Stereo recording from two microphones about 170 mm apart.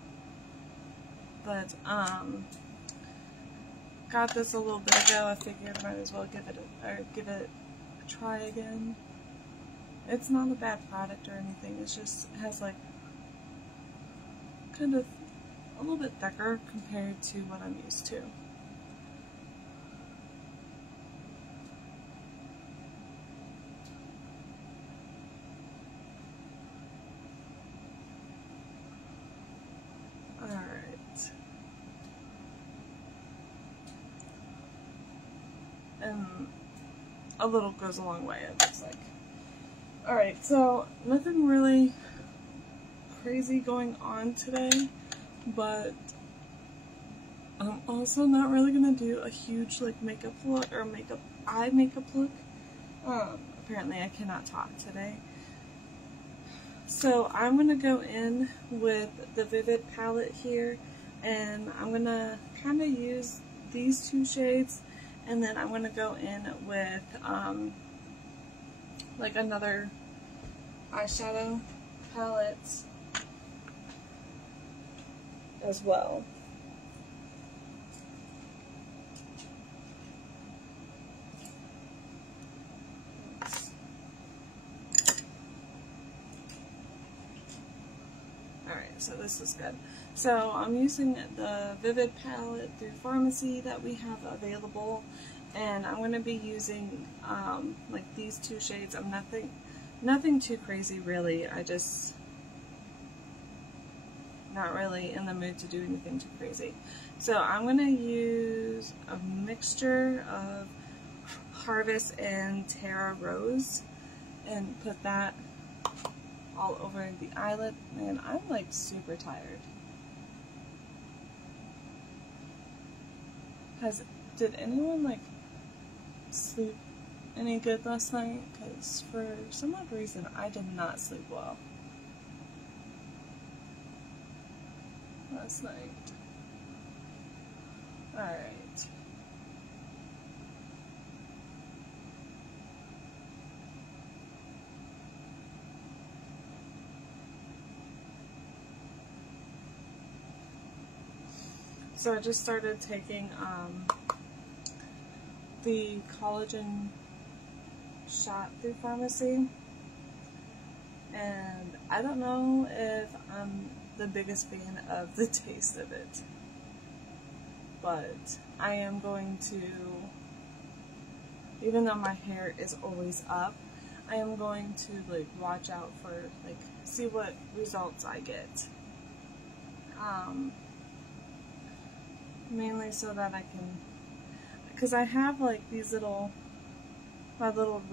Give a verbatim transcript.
But, um, got this a little bit ago. I figured might as well give it a, or give it a try again. It's not a bad product or anything. It's just, it has like, kind of a little bit thicker compared to what I'm used to. And a little goes a long way, it looks like. Alright, so nothing really crazy going on today, but I'm also not really going to do a huge like makeup look or makeup eye makeup look. Um, apparently I cannot talk today. So I'm going to go in with the Vivid palette here, and I'm going to kind of use these two shades. And then I'm going to go in with, um, like another eyeshadow palette as well. Alright, so this is good. So I'm using the Vivid palette through Pharmacy that we have available, and I'm going to be using um, like these two shades. I'm nothing, nothing too crazy really. I just not really in the mood to do anything too crazy. So I'm going to use a mixture of Harvest and Terra Rose and put that all over the eyelid. Man, I'm like super tired. Has, did anyone like sleep any good last night? Because for some odd reason I did not sleep well last night. Alright. So I just started taking um, the collagen shot through Pharmacy, and I don't know if I'm the biggest fan of the taste of it, but I am going to, even though my hair is always up, I am going to like watch out for, like, see what results I get. Um, mainly so that I can, because I have like these little, my little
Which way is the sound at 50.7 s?
Centre (ahead or behind).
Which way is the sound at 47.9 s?
10° right (ahead or behind).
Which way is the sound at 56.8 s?
10° right (ahead or behind).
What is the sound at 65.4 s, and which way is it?
A woman's voice, 5° right (ahead or behind).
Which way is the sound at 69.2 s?
20° right (ahead or behind).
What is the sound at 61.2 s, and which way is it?
A woman's voice, 15° right (ahead or behind).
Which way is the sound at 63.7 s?
15° right (ahead or behind).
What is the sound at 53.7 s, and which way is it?
Speech, 5° right (ahead or behind).